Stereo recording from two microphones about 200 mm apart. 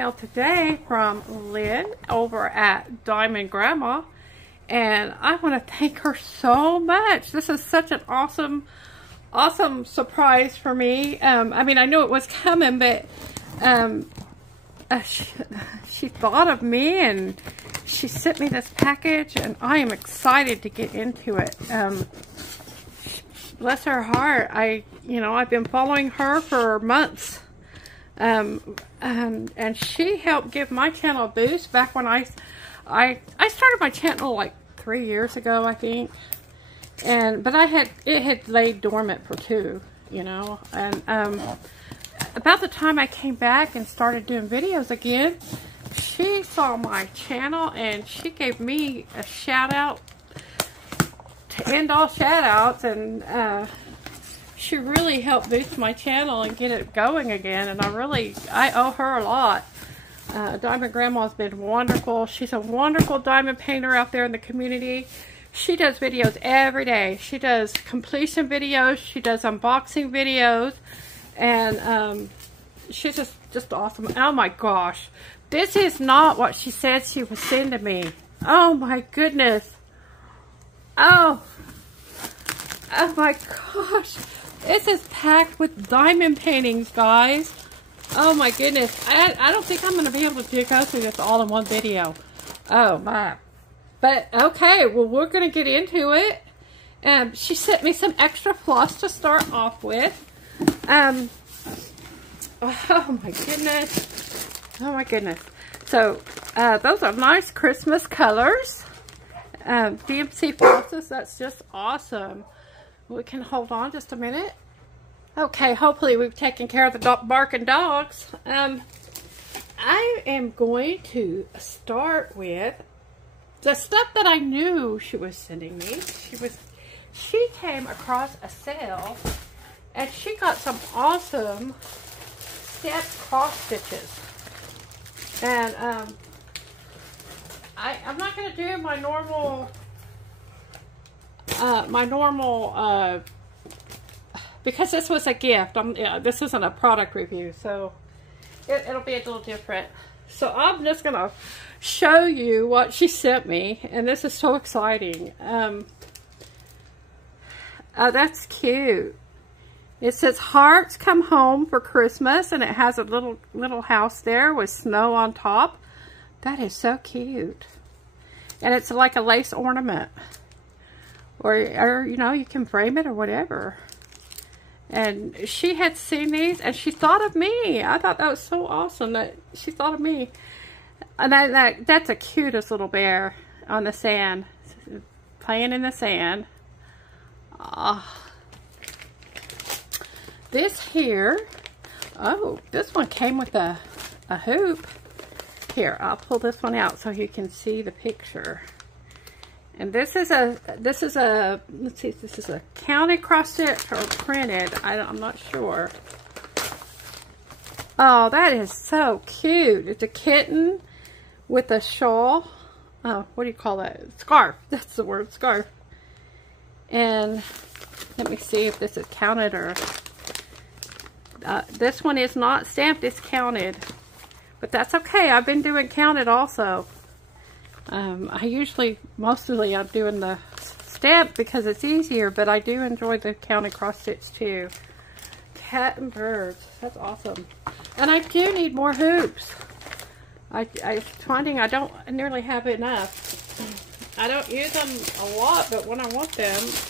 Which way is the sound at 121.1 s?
35° right (ahead or behind).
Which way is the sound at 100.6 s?
10° right (ahead or behind).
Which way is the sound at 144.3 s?
25° right (ahead or behind).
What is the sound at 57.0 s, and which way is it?
Speech, 5° left (ahead or behind).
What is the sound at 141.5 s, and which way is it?
A woman's voice, 30° right (ahead or behind).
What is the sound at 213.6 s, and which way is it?
Speech, centre (ahead or behind).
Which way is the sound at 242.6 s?
30° right (ahead or behind).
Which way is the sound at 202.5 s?
15° right (ahead or behind).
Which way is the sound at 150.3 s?
35° right (ahead or behind).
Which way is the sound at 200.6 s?
30° right (ahead or behind).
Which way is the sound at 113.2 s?
5° right (ahead or behind).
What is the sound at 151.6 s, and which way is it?
A woman's voice, centre (ahead or behind).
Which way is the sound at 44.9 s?
20° right (ahead or behind).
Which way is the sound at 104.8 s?
15° right (ahead or behind).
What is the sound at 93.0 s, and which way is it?
Speech, 20° right (ahead or behind).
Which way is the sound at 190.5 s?
20° right (ahead or behind).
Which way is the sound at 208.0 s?
15° right (ahead or behind).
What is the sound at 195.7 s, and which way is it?
A woman's voice, 15° right (ahead or behind).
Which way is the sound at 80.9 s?
15° right (ahead or behind).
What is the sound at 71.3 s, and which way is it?
Speech, 15° right (ahead or behind).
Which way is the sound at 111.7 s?
Centre (ahead or behind).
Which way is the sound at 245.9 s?
40° right (ahead or behind).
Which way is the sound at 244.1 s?
40° right (ahead or behind).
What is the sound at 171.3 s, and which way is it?
Speech, 15° right (ahead or behind).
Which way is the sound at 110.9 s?
10° left (ahead or behind).